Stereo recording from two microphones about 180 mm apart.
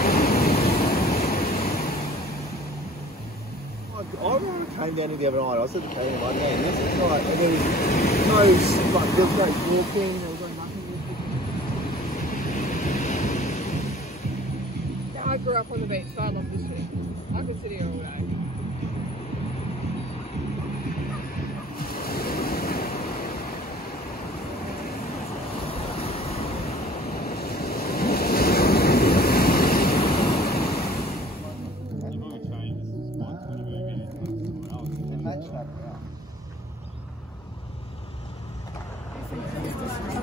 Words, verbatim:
I came down here the other night. I said to Katie, like, man, this is like, and there was no, like, there was no walking, there was no nothing walking. Yeah, I grew up on the beach, so I love this thing. I could sit here all day.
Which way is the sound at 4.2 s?
35° right (ahead or behind).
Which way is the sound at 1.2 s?
55° left (ahead or behind).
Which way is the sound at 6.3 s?
55° left (ahead or behind).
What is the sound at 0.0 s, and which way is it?
Waves, 55° left (ahead or behind).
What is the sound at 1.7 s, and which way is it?
Vehicle, 55° left (ahead or behind).